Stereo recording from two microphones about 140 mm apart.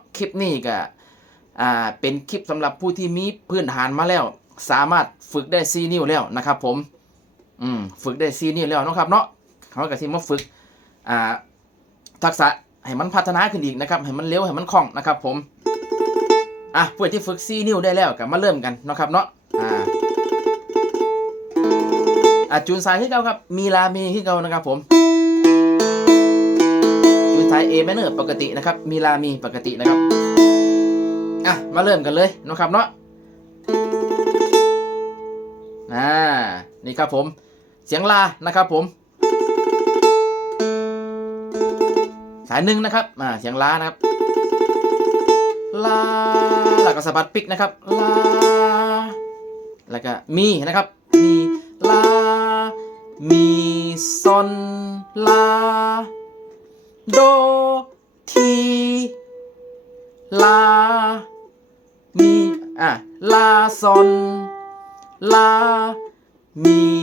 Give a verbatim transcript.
คลิปนี้ก็อ่าเป็นคลิปสำหรับผู้ที่มีพื้นฐานมาแล้วสามารถฝึกได้สี่นิ้วแล้วนะครับผมอืมฝึกได้สี่นิ้วแล้วนะครับเนาะเขาก็สิมาฝึกอ่าทักษะให้มันพัฒนาขึ้นอีกนะครับให้มันเร็วให้มันคล่องนะครับผมอ่ะเพื่อที่ฝึกสี่นิ้วได้แล้วก็มาเริ่มกันนะครับเนาะอ่าอ่ะจูนสายที่เก่าครับมีลามีที่เก่านะครับผมจูนสาย A minor ปกตินะครับมีลามีปกตินะครับอ่ะมาเริ่มกันเลยนะครับเนาะอ่านี่ครับผมเสียงลานะครับผมสายหนึ่งนะครับอ่าเสียงลานะครับลาแล้วก็สะบัดปิกนะครับลาแล้วก็มีนะครับมีลามีซอนลาโดทีลามีอ่ะลาซอนลามี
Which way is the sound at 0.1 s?
20° left (ahead or behind).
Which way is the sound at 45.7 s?
20° left (ahead or behind).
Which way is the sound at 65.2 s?
20° left (ahead or behind).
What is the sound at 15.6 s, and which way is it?
Music, 10° right (ahead or behind).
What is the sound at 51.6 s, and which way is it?
Music, 20° left (ahead or behind).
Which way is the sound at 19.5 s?
20° left (ahead or behind).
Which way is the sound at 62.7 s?
15° left (ahead or behind).